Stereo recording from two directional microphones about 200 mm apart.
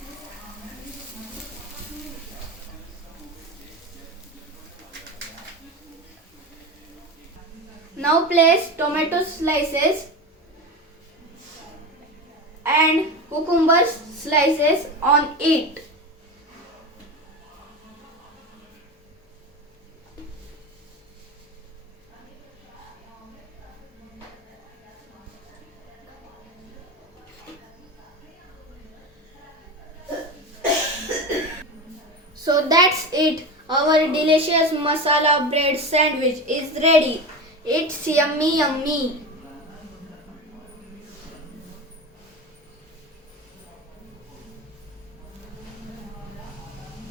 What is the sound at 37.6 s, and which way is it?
Speech, 15° right (ahead or behind).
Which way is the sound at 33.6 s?
25° right (ahead or behind).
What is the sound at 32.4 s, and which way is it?
Child singing, 20° right (ahead or behind).